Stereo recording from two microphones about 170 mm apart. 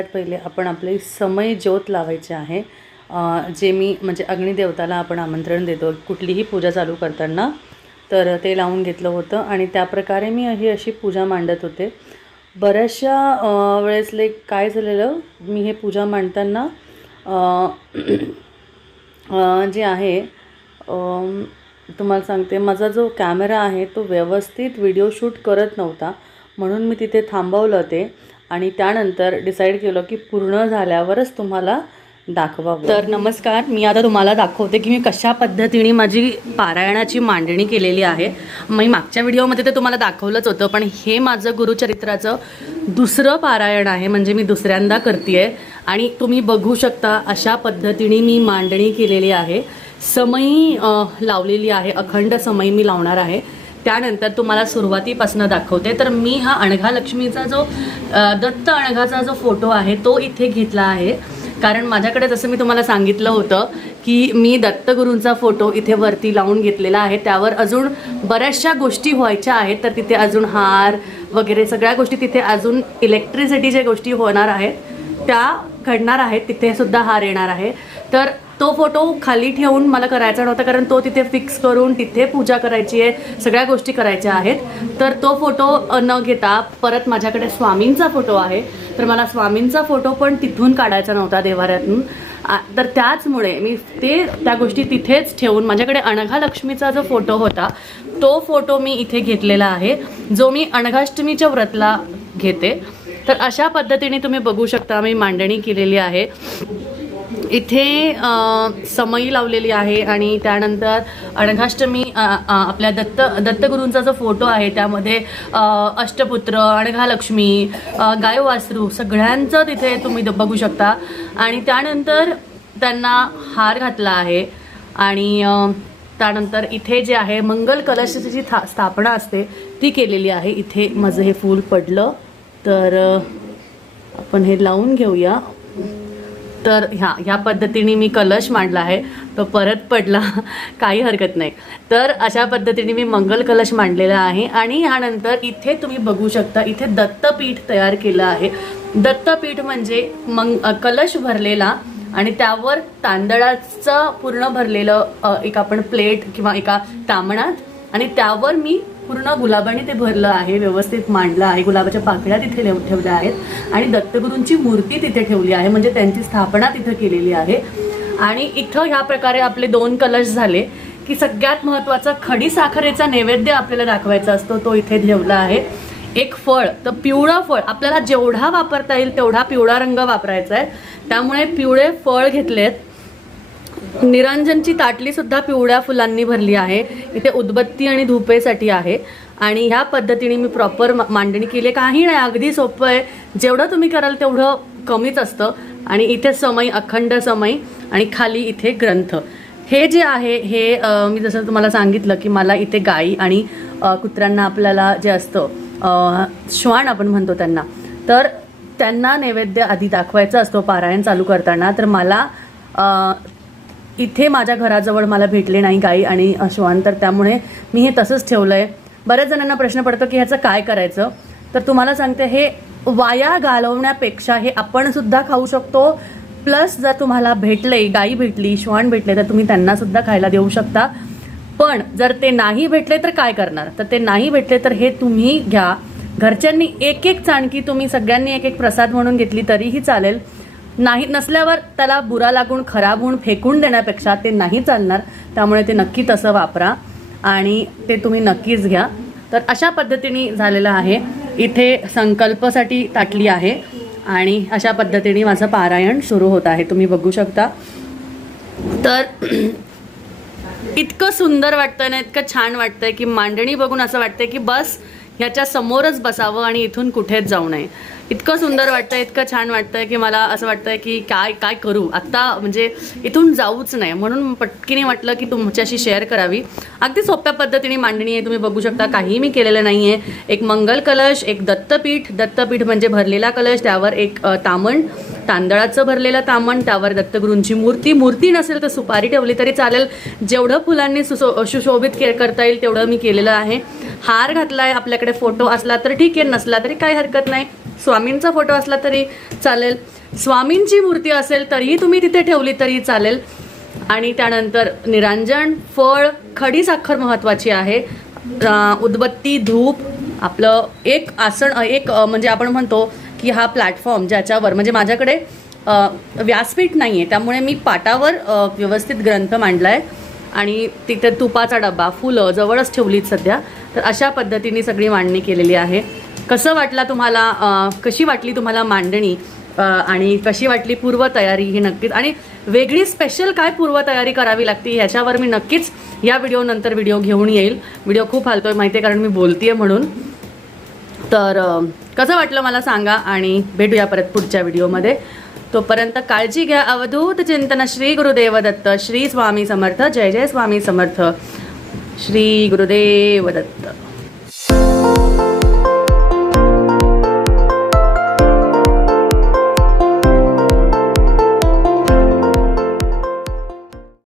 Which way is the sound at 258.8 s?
Centre (ahead or behind).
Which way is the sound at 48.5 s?
35° left (ahead or behind).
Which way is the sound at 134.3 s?
35° left (ahead or behind).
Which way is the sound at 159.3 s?
10° left (ahead or behind).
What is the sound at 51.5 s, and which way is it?
A woman's voice, 35° left (ahead or behind).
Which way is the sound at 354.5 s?
Centre (ahead or behind).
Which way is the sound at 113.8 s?
5° left (ahead or behind).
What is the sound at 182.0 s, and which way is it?
A woman's voice, centre (ahead or behind).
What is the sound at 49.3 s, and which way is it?
A woman's voice, 10° left (ahead or behind).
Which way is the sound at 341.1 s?
Centre (ahead or behind).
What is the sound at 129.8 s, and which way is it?
A woman's voice, 30° left (ahead or behind).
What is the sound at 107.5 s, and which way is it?
Speech, centre (ahead or behind).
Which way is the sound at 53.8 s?
10° left (ahead or behind).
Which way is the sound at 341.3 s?
Centre (ahead or behind).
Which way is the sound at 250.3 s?
10° right (ahead or behind).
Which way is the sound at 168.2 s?
10° left (ahead or behind).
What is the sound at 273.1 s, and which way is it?
A woman's voice, 15° left (ahead or behind).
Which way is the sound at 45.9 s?
5° left (ahead or behind).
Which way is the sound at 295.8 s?
5° left (ahead or behind).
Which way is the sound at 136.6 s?
30° left (ahead or behind).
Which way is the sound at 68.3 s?
5° right (ahead or behind).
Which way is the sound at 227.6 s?
10° right (ahead or behind).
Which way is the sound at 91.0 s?
15° right (ahead or behind).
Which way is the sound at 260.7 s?
5° left (ahead or behind).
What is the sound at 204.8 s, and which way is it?
A woman's voice, 10° right (ahead or behind).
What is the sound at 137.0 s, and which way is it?
A woman's voice, 10° left (ahead or behind).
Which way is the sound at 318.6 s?
Centre (ahead or behind).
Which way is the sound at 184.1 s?
Centre (ahead or behind).